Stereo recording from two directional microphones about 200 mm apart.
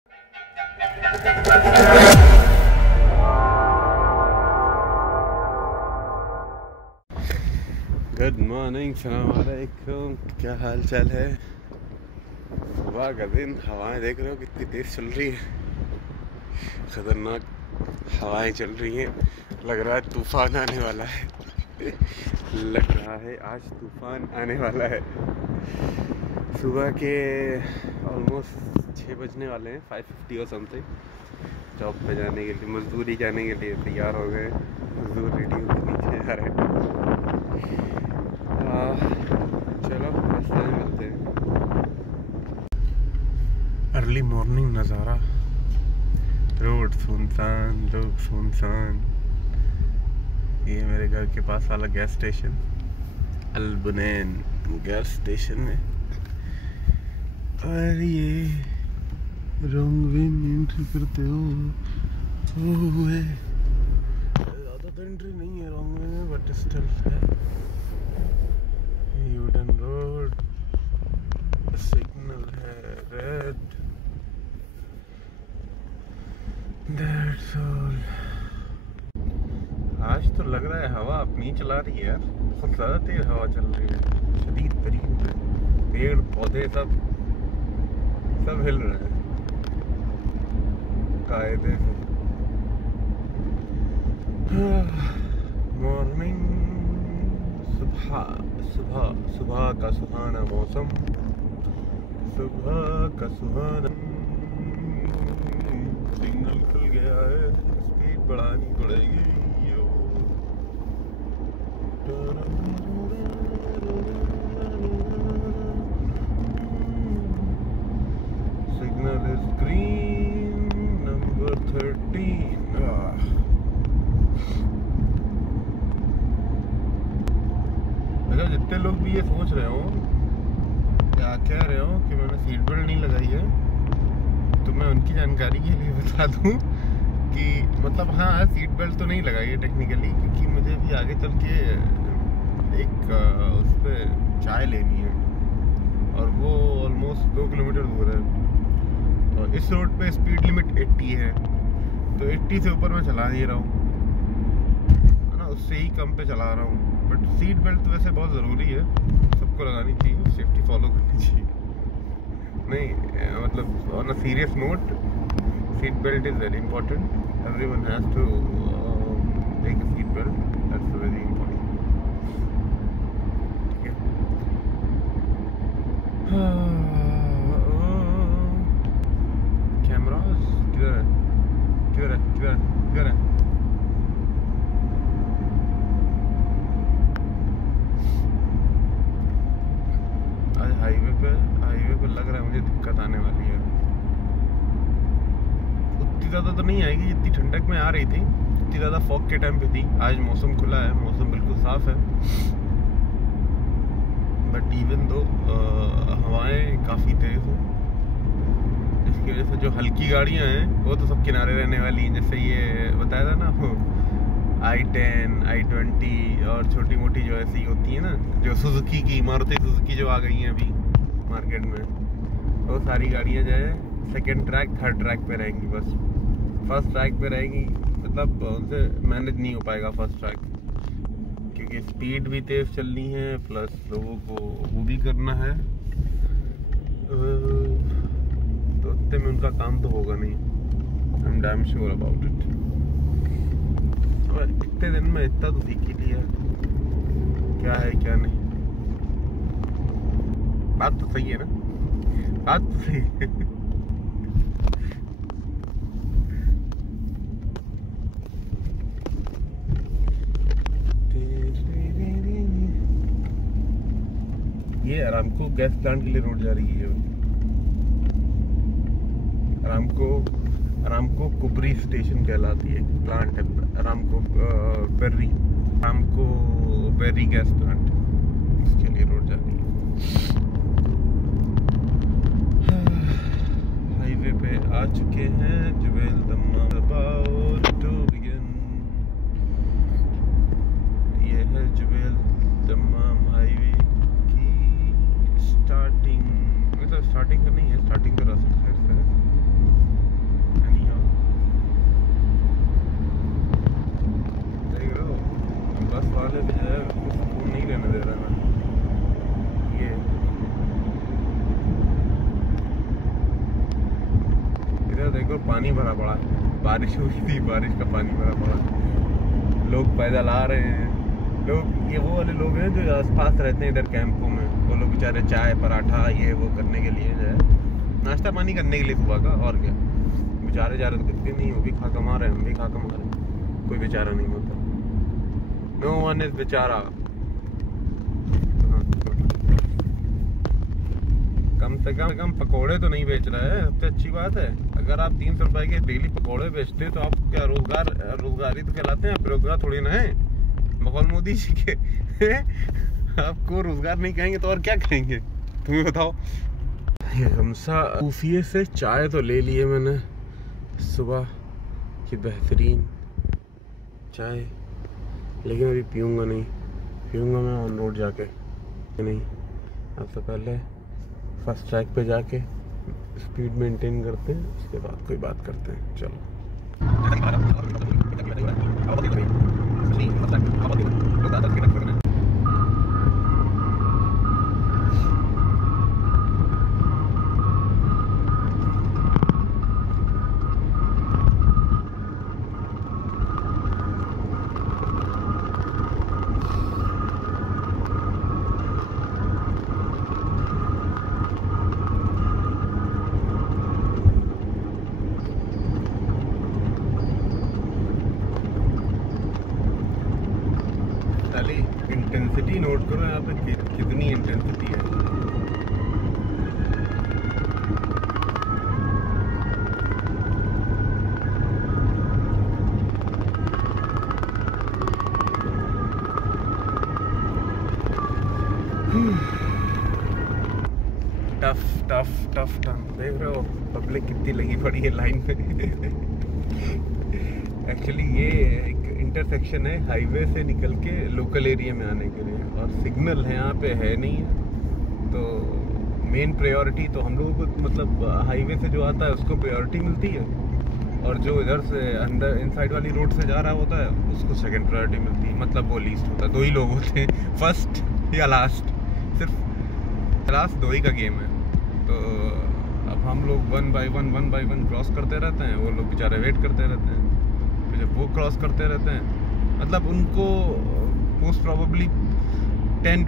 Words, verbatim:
Good morning, सलाम अलैकुम। क्या हाल चाल है? सुबह का दिन, हवाएं देख रहे हो कितनी तेज चल रही है, खतरनाक हवाएं चल रही हैं। लग रहा है तूफान आने वाला है लग रहा है आज तूफान आने वाला है। सुबह के ऑलमोस्ट छः बजने वाले हैं, फाइव फिफ्टी और समथिंग। जॉब पे जाने के लिए, मजदूरी जाने के लिए तैयार हो गए। मजदूर रेडी होकर नीचे आ रहे हैं। चलो रास्ते में मिलते हैं। अर्ली मॉर्निंग नज़ारा, रोड सुनसान, लोग सुनसान। ये मेरे घर के पास वाला गैस स्टेशन, अल बुनैन गैस स्टेशन है। और ये रंग भी एंट्री करते हो हुए, ज़्यादा तो एंट्री नहीं है रंग में, बट स्टिल है। यूटन रोड, सिग्नल है रेड, दैट्स ऑल। आज तो लग रहा है हवा अपनी चला रही है यार, बहुत ज़्यादा तेज हवा चल रही है, शदीद तरीन है। पेड़ पौधे सब सब हिल रहे हैं कायदे से। मॉर्निंग, सुबह सुबह सुबह का सुहाना मौसम, सुबह का सुहाना। सिग्नल खुल गया है, स्पीड बढ़ानी पड़ेगी। Signal is green, number thirteen. अच्छा, जितने लोग भी ये सोच रहे हो, क्या कह रहे हो कि मैंने सीट बेल्ट नहीं लगाई है, तो मैं उनकी जानकारी के लिए बता दूं कि मतलब हाँ, सीट बेल्ट तो नहीं लगाई है टेक्निकली, क्योंकि मुझे भी आगे चल के एक उस पर चाय लेनी है, और वो ऑलमोस्ट दो किलोमीटर दूर है। और इस रोड पे स्पीड लिमिट अस्सी है, तो अस्सी से ऊपर मैं चला नहीं रहा हूँ, है ना, उससे ही कम पे चला रहा हूँ। बट सीट बेल्ट वैसे बहुत ज़रूरी है, सबको लगानी चाहिए, सेफ्टी फॉलो करनी चाहिए। नहीं मतलब on a serious note, seat belt is very important. Everyone has to take a seat belt, that's very important. ठीक है, कैमरास किधर है, किधर है, किधर है, किधर है? आज हाईवे पे हाईवे पे लग रहा है मुझे दिक्कत आने वाली है। उतनी ज़्यादा तो नहीं आएगी जितनी ठंडक में आ रही थी, उतनी ज़्यादा फॉग के टाइम पे थी। आज मौसम खुला है, मौसम बिल्कुल साफ है, बट इवन दो हवाएं काफ़ी तेज़ हैं, इसकी वजह से जो हल्की गाड़ियां हैं वो तो सब किनारे रहने वाली हैं। जैसे ये बताया था ना, वो आई टेन, आई ट्वेंटी और छोटी मोटी जो ऐसी होती है ना, जो सुजुकी की, मारुति सुजुकी जो आ गई हैं अभी मार्केट में, वो सारी गाड़ियां जो है सेकेंड ट्रैक, थर्ड ट्रैक पे रहेंगी। बस फर्स्ट ट्रैक पे रहेंगी, मतलब उनसे मैनेज नहीं हो पाएगा फर्स्ट ट्रैक, क्योंकि स्पीड भी तेज़ चलनी है, प्लस लोगों को वो भी करना है, तो उतने में उनका काम तो होगा नहीं। I am damn sure about it. इतने दिन में इतना तो सीख ही लिया क्या है क्या नहीं। बात तो सही है ना, बात तो सही है। ये अरामको गैस प्लांट के लिए रोड जा रही है। अरामको अरामको कुबरी स्टेशन कहलाती है, प्लांट है Aramco berry Aramco berry gas plant, इसके लिए रोड जा रही है। हाईवे पे आ चुके हैं, जुबैल दम्मा अबाउट टू बिगिन। ये है जुबैल दम्माम हाईवे स्टार्टिंग, मतलब स्टार्टिंग तो नहीं है, स्टार्टिंग तो रास्ता खैर से है। देख रहे हो बस वाले भी है, सुकून नहीं रहने दे रहा ना। ये इधर देखो पानी भरा पड़ा है, बारिश हुई थी, बारिश का पानी भरा पड़ा। लोग पैदल आ रहे हैं, लोग ये वो वाले लोग हैं जो आसपास रहते हैं इधर कैंपों में, वो लोग बेचारे चाय पराठा ये वो करने के लिए जो है, नाश्ता पानी करने के लिए सुबह का, और क्या बेचारे जा रहे तो कितने नहीं, वो भी खा कमा रहे हैं, हम भी खा कमा रहे हैं, कोई बेचारा नहीं होता। नो वन इज बेचारा। कम से कम कम पकोड़े तो नहीं बेच रहा है, सबसे अच्छी बात है। अगर आप तीन सौ रुपए के डेली पकोड़े बेचते तो आप क्या रोजगार रोजगारी तो कहलाते हैं, आप रोजगार थोड़ी ना है बकौल मोदी जी के। आपको रोजगार नहीं कहेंगे तो और क्या कहेंगे, तुम्हें बताओ। हमसा कूफिये से चाय तो ले लिए मैंने, सुबह की बेहतरीन चाय, लेकिन अभी पीऊँगा नहीं, पीऊँगा मैं ऑन रोड जाके। नहीं अब तो पहले फर्स्ट ट्रैक पे जाके स्पीड मेंटेन करते हैं, उसके बाद कोई बात करते हैं। चलो इंटेंसिटी नोट करो यहाँ पे कि, कितनी इंटेंसिटी है। टफ टफ टफ टफ देख रहे हो पब्लिक कितनी लगी पड़ी है लाइन में। एक्चुअली ये एक इंटरसेक्शन है हाईवे से निकल के लोकल एरिया में आने के लिए, और सिग्नल है यहाँ पे है नहीं है, तो मेन प्रायोरिटी तो हम लोगों को मतलब हाईवे से जो आता है उसको प्रायोरिटी मिलती है, और जो इधर से अंदर इनसाइड वाली रोड से जा रहा होता है उसको सेकंड प्रायोरिटी मिलती है। मतलब वो लीस्ट होता है, दो ही लोग होते हैं, फर्स्ट या लास्ट, सिर्फ लास्ट दो ही का गेम है। तो अब हम लोग one by one one by one cross करते रहते हैं, वो लोग बेचारे वेट करते रहते हैं, जब वो क्रॉस करते रहते हैं मतलब उनको मोस्ट प्रोबेबली टेन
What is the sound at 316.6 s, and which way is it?
Speech, 55° right (ahead or behind).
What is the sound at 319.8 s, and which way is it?
Speech, 5° right (ahead or behind).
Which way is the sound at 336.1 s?
55° right (ahead or behind).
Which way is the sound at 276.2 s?
60° right (ahead or behind).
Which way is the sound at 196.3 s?
55° right (ahead or behind).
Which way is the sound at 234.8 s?
60° right (ahead or behind).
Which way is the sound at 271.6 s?
60° right (ahead or behind).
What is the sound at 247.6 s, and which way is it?
Speech, 55° right (ahead or behind).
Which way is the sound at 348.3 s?
60° right (ahead or behind).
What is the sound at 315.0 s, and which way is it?
Vehicle, 55° right (ahead or behind).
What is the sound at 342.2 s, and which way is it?
Speech, 60° right (ahead or behind).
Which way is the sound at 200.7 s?
60° right (ahead or behind).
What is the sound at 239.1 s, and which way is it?
Vehicle, 60° right (ahead or behind).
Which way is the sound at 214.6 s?
55° right (ahead or behind).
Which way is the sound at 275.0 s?
55° right (ahead or behind).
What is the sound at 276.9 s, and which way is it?
Speech, 60° right (ahead or behind).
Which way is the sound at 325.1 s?
55° right (ahead or behind).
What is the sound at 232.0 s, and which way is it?
Speech, 55° right (ahead or behind).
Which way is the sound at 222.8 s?
50° right (ahead or behind).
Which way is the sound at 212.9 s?
55° right (ahead or behind).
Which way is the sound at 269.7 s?
60° right (ahead or behind).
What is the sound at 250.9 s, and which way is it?
Speech, 60° right (ahead or behind).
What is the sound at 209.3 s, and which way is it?
Speech, 60° right (ahead or behind).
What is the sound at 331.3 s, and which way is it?
Speech, 55° right (ahead or behind).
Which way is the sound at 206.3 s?
60° right (ahead or behind).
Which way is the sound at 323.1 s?
55° right (ahead or behind).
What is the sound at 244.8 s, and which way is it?
Speech, 50° right (ahead or behind).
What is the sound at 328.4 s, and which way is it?
Speech, 60° right (ahead or behind).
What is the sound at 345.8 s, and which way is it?
Speech, 55° right (ahead or behind).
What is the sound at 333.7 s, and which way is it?
Speech, 55° right (ahead or behind).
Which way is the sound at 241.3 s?
50° right (ahead or behind).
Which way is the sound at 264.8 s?
55° right (ahead or behind).